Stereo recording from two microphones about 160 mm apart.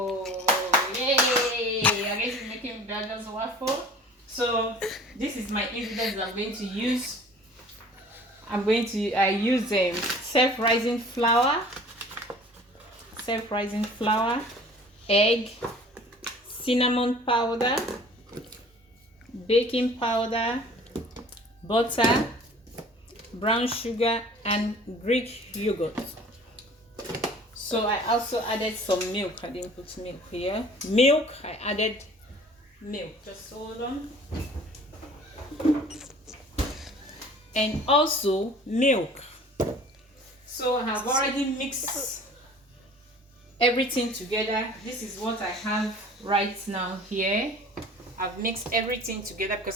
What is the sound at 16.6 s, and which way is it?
Speech, 35° left (ahead or behind).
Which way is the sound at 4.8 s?
Centre (ahead or behind).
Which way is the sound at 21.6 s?
30° left (ahead or behind).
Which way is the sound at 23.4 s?
35° left (ahead or behind).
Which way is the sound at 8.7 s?
10° left (ahead or behind).